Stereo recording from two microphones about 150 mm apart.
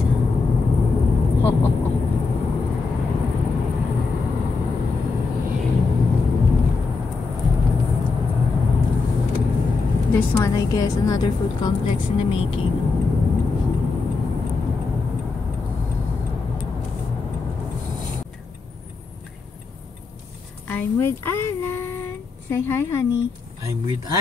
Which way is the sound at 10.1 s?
20° left (ahead or behind).